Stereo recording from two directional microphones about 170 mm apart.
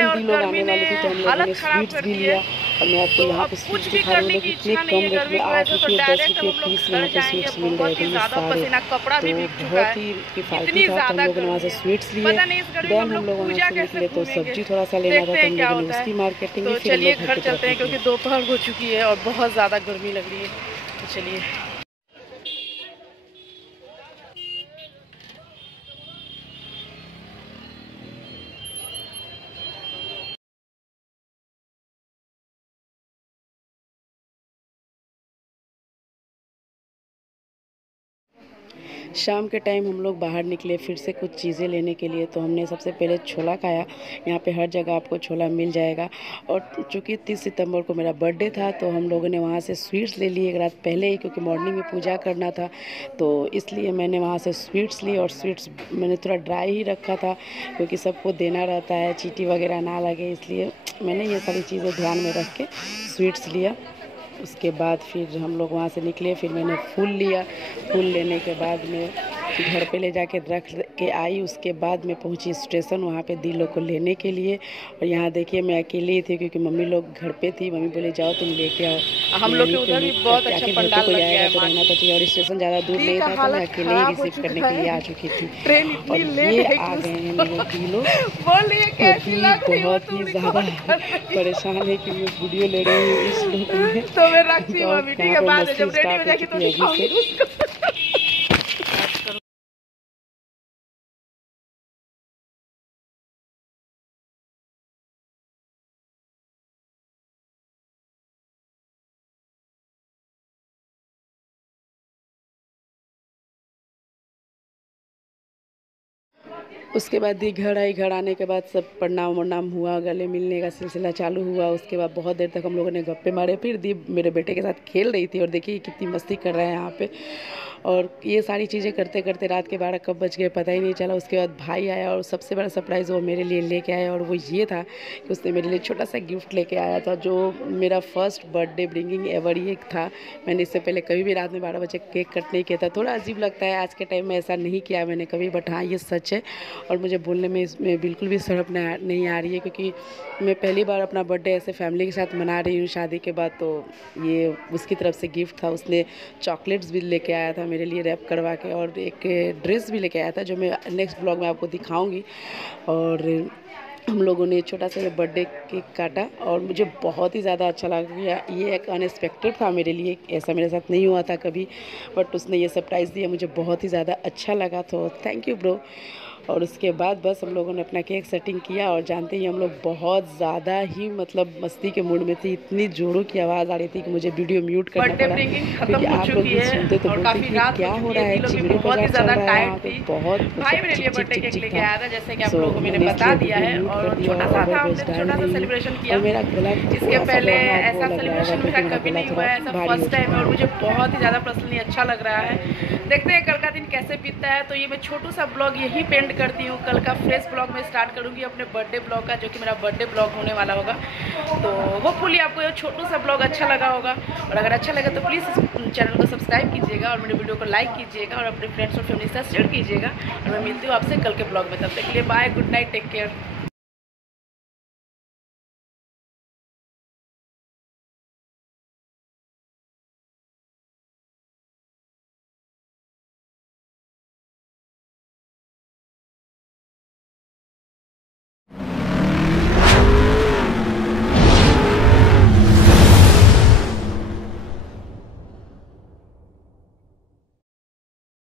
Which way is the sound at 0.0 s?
Centre (ahead or behind).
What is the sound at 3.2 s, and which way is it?
Speech, centre (ahead or behind).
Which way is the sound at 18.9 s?
5° right (ahead or behind).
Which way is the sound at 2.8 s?
20° left (ahead or behind).